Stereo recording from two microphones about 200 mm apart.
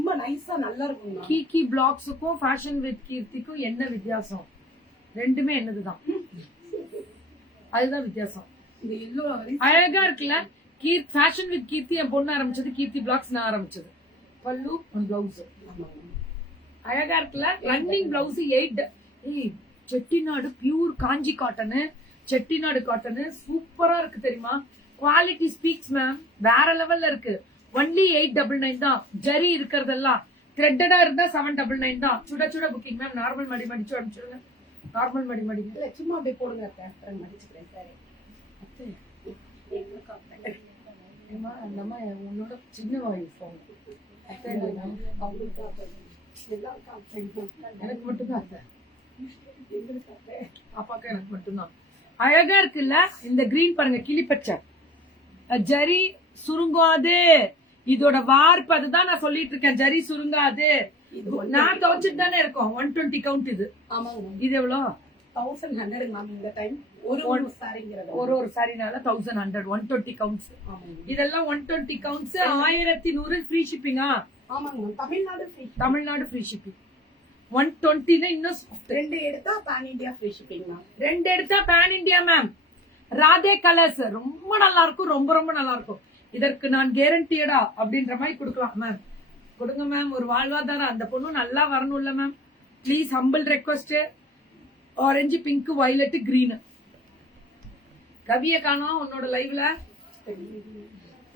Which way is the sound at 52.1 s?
10° left (ahead or behind).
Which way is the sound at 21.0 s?
10° left (ahead or behind).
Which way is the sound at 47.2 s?
20° left (ahead or behind).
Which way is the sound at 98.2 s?
10° left (ahead or behind).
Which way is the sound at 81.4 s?
15° left (ahead or behind).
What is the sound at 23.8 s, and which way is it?
A woman's voice, 15° left (ahead or behind).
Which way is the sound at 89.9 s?
15° left (ahead or behind).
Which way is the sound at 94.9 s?
10° left (ahead or behind).